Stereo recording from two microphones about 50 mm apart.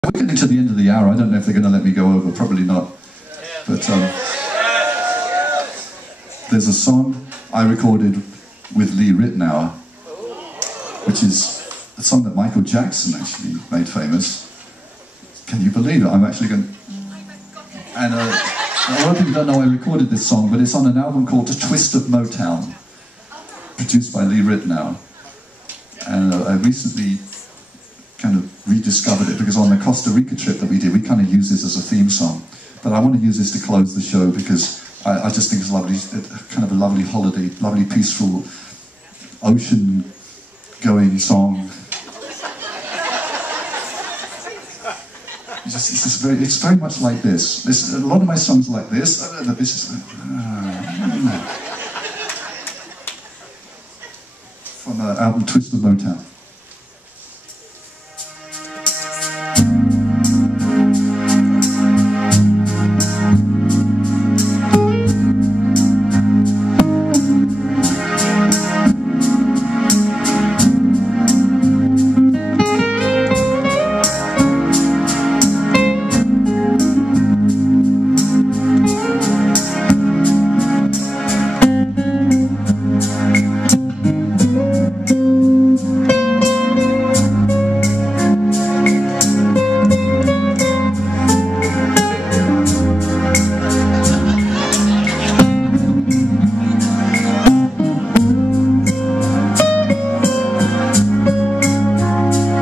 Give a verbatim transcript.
We're getting to the end of the hour. I don't know if they're going to let me go over. Probably not. But um, there's a song I recorded with Lee Ritenour, which is a song that Michael Jackson actually made famous. Can you believe it? I'm actually going to... And uh, a lot of people don't know I recorded this song, but it's on an album called A Twist of Motown, produced by Lee Ritenour. And uh, I recently kind of rediscovered it because on the Costa Rica trip that we did, we kind of used this as a theme song. But I want to use this to close the show because I, I just think it's lovely, kind of a lovely holiday, lovely peaceful ocean-going song. It's, just, it's, just very, it's very much like this. This. A lot of my songs are like this. This is like, uh, from the album Twist of Motown.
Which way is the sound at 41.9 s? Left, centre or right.
Right.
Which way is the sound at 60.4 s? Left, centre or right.
Centre.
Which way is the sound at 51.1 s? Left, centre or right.
Centre.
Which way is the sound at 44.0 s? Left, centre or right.
Right.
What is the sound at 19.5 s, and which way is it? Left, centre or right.
A man's voice, centre.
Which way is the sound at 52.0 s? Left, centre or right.
Right.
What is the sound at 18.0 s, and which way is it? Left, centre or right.
Speech, centre.